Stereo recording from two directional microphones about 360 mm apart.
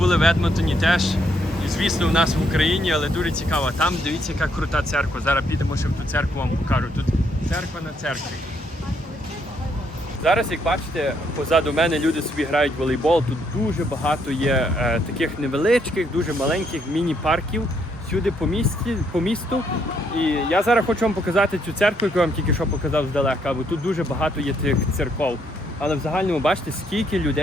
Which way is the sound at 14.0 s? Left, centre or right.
Centre.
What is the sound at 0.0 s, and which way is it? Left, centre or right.
Speech, centre.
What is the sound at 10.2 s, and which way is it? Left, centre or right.
Speech, centre.